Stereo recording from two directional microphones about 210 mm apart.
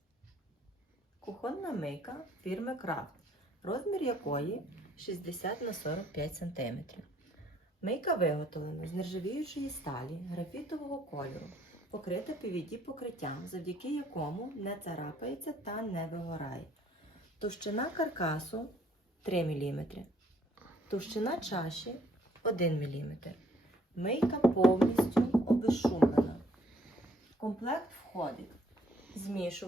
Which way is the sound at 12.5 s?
35° left (ahead or behind).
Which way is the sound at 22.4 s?
40° left (ahead or behind).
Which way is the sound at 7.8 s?
40° left (ahead or behind).